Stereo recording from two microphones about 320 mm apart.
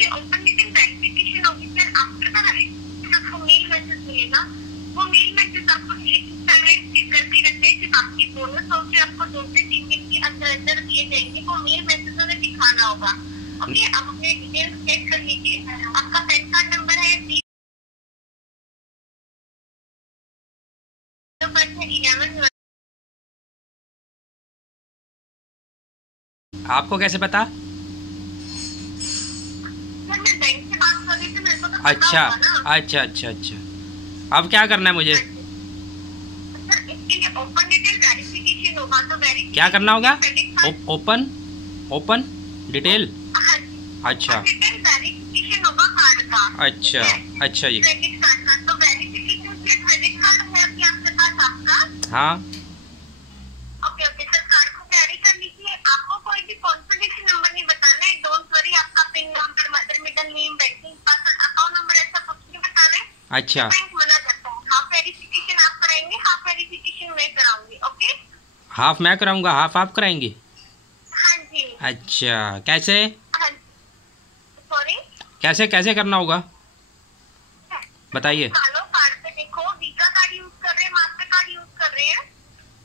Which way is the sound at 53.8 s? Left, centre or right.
Centre.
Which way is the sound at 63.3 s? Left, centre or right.
Centre.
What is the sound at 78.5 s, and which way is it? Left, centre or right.
Telephone, centre.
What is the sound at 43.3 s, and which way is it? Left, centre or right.
Hiccup, centre.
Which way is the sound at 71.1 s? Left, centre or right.
Centre.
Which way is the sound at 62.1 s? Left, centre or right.
Centre.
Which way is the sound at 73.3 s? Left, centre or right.
Centre.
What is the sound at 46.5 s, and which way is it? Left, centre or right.
A man's voice, centre.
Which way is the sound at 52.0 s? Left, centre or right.
Centre.